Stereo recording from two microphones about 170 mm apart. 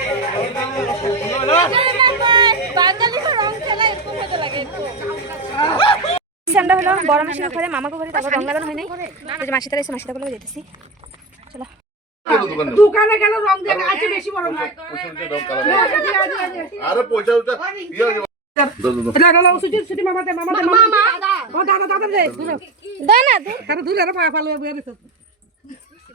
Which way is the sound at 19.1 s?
90° left.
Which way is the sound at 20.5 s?
10° right (ahead or behind).